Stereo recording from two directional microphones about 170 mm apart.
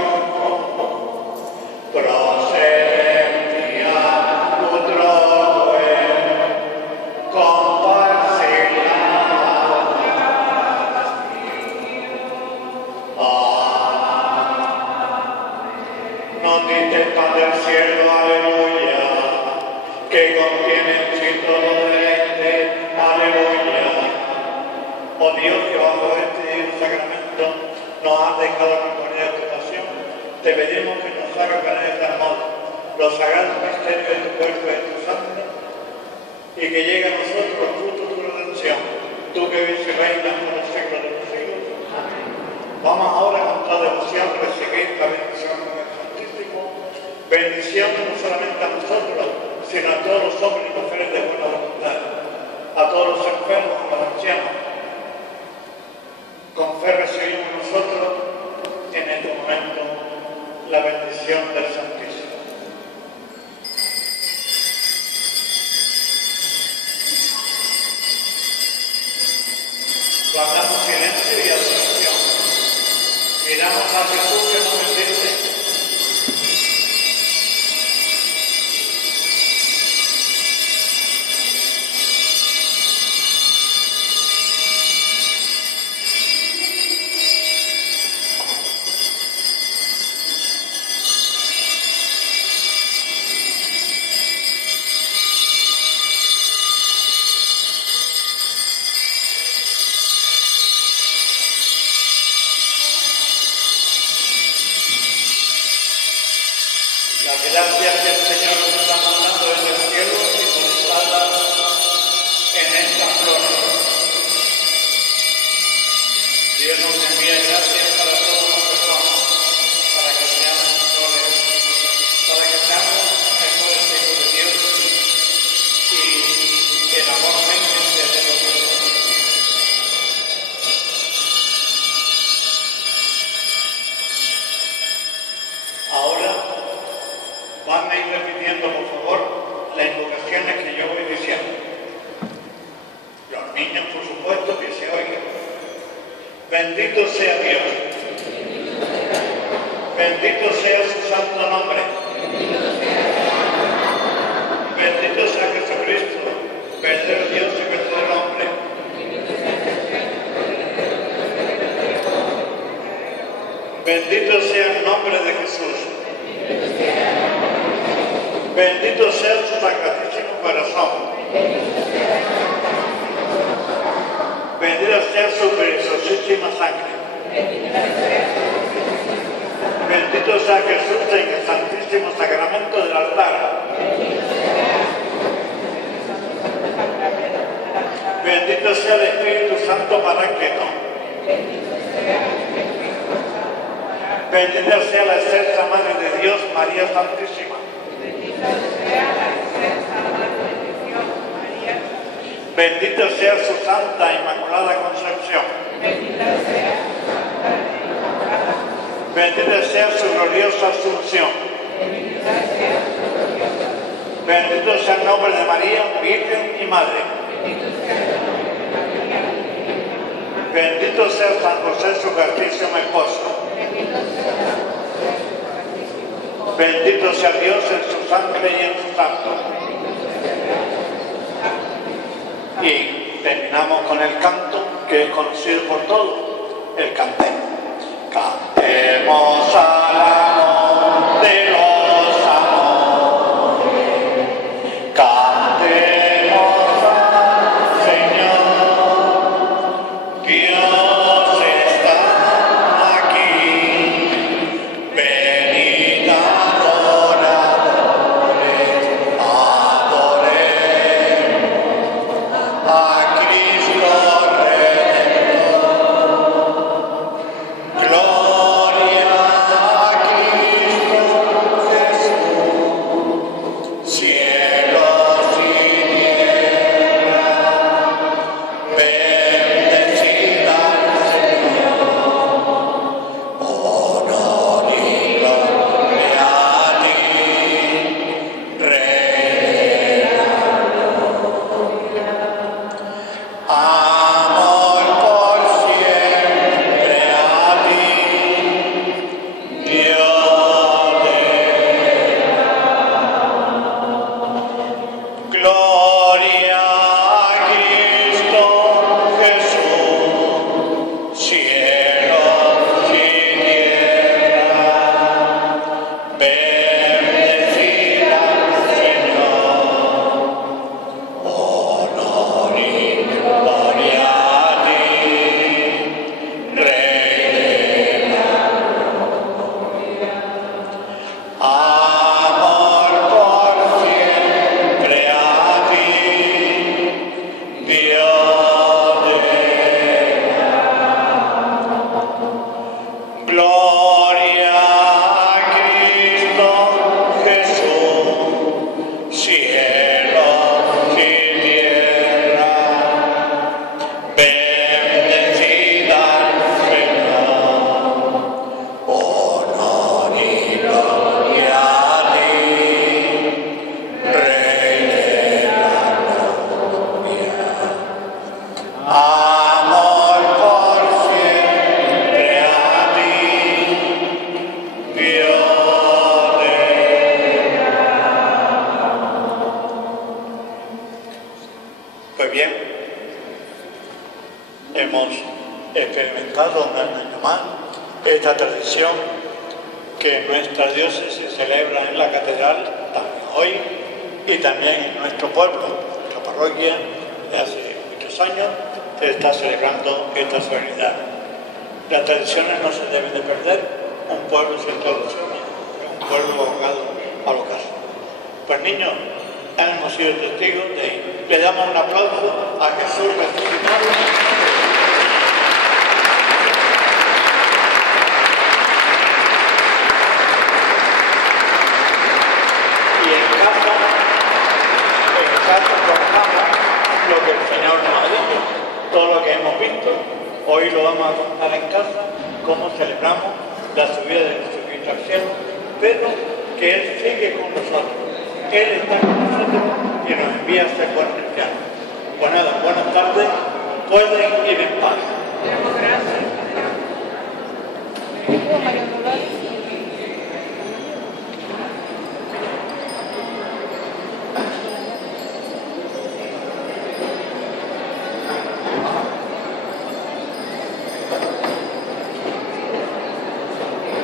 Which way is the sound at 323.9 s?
35° right (ahead or behind).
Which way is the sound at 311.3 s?
35° right (ahead or behind).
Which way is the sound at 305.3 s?
35° right (ahead or behind).